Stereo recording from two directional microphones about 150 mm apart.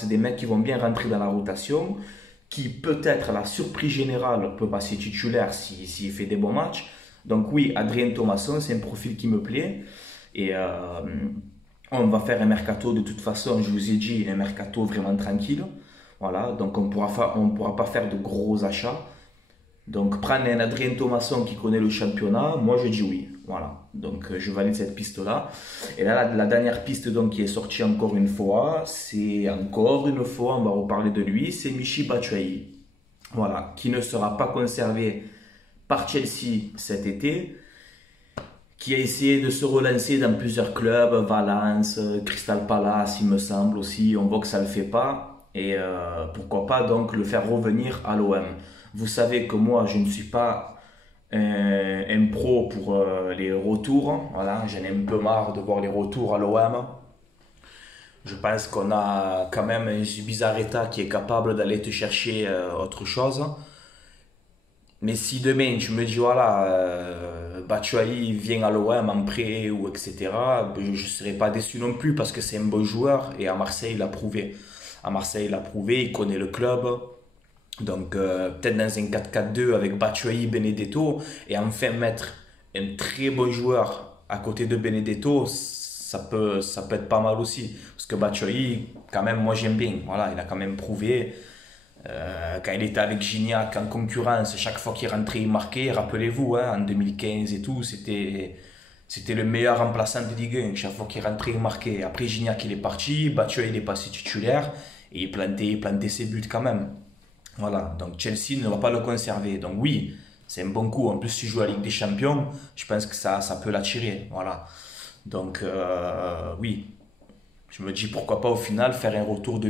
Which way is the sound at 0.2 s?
15° right (ahead or behind).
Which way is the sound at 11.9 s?
10° right (ahead or behind).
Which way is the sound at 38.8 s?
15° right (ahead or behind).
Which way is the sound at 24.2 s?
15° right (ahead or behind).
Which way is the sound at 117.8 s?
5° right (ahead or behind).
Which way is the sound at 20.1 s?
15° right (ahead or behind).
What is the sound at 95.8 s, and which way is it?
Speech, 5° right (ahead or behind).